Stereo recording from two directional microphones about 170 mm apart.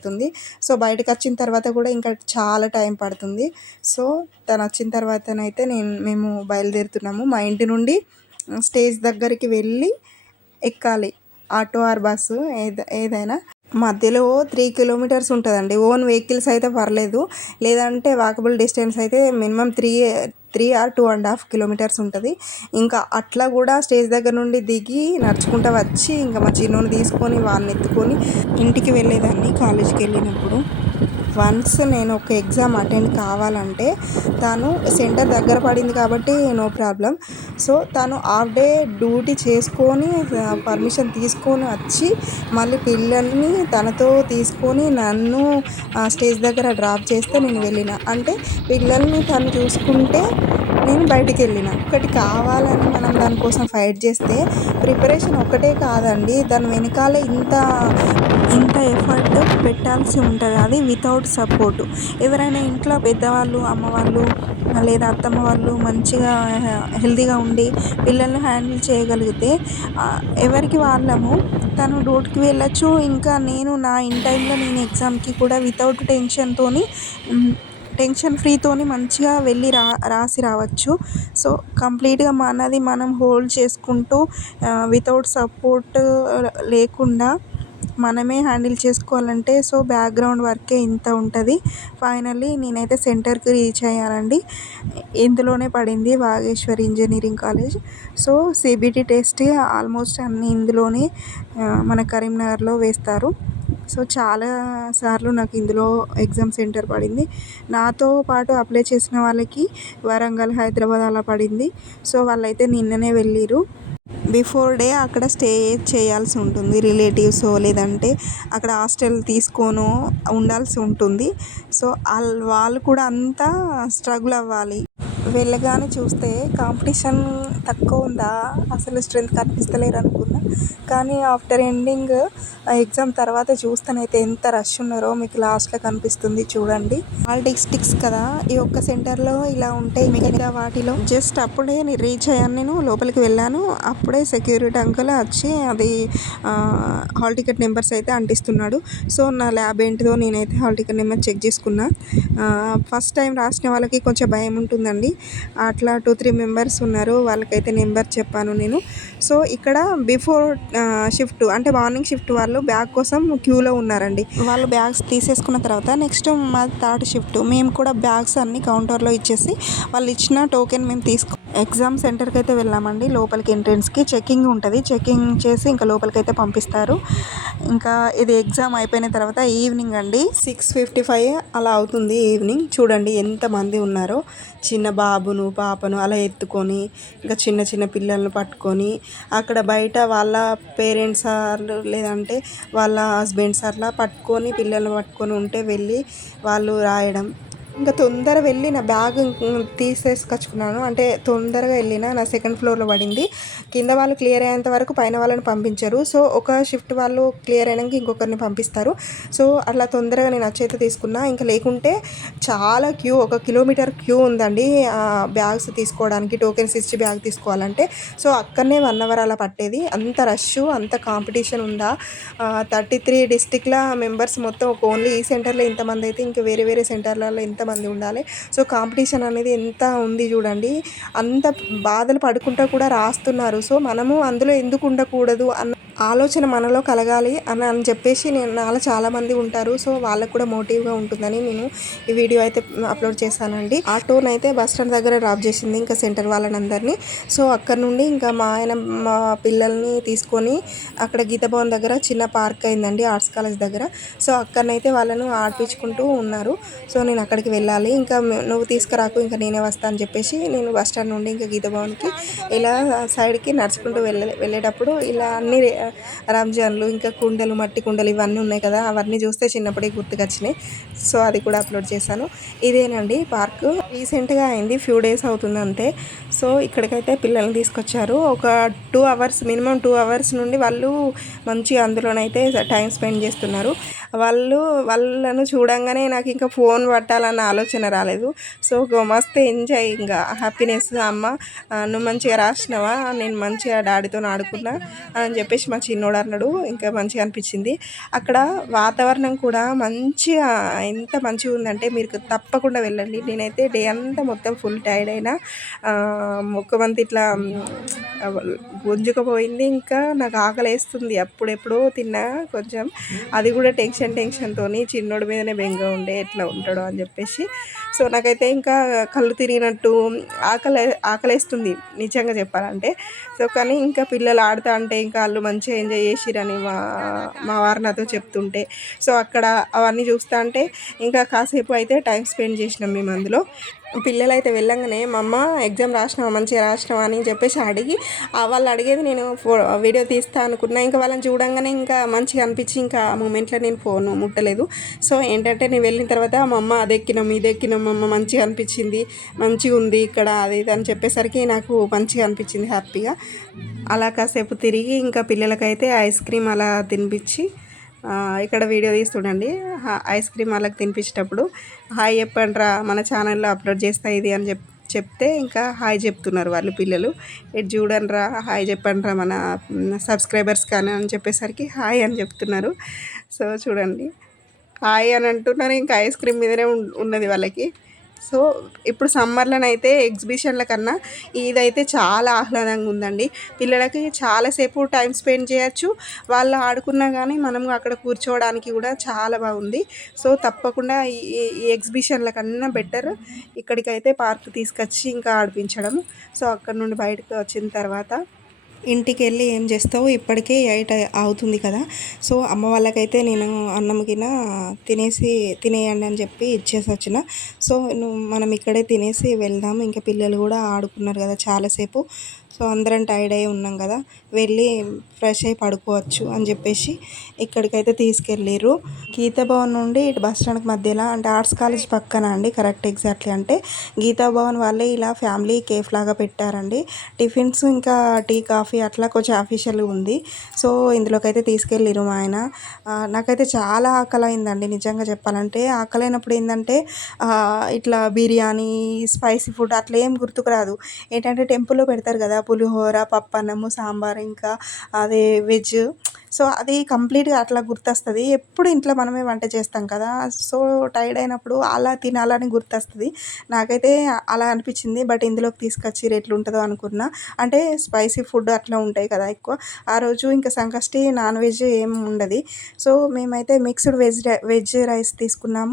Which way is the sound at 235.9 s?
25° left (ahead or behind).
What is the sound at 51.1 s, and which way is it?
A woman's voice, 15° left (ahead or behind).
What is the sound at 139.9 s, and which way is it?
A woman's voice, 30° left (ahead or behind).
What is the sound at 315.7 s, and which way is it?
Speech, 35° left (ahead or behind).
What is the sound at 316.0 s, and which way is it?
A woman's voice, 10° left (ahead or behind).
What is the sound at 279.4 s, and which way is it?
Speech, 5° left (ahead or behind).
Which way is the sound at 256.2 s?
15° left (ahead or behind).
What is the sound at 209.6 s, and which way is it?
A woman's voice, 25° left (ahead or behind).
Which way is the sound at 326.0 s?
10° left (ahead or behind).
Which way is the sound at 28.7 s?
55° left (ahead or behind).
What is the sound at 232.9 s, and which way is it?
A woman's voice, 15° left (ahead or behind).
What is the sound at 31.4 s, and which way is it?
A woman's voice, 20° left (ahead or behind).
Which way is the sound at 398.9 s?
55° left (ahead or behind).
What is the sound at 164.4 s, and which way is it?
A woman's voice, 55° left (ahead or behind).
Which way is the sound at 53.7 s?
20° left (ahead or behind).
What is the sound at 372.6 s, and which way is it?
A woman's voice, 5° left (ahead or behind).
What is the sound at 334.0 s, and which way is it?
A woman's voice, 35° left (ahead or behind).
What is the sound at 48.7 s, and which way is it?
A woman's voice, 20° left (ahead or behind).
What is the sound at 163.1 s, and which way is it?
Speech, 15° left (ahead or behind).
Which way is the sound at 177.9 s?
35° left (ahead or behind).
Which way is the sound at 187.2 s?
10° left (ahead or behind).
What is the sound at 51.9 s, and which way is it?
A woman's voice, 25° left (ahead or behind).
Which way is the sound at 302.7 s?
10° left (ahead or behind).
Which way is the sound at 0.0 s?
20° left (ahead or behind).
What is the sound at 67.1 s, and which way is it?
A woman's voice, 30° left (ahead or behind).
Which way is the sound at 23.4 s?
20° left (ahead or behind).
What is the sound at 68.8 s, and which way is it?
A woman's voice, 35° left (ahead or behind).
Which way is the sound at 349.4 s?
25° left (ahead or behind).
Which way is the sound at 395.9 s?
10° left (ahead or behind).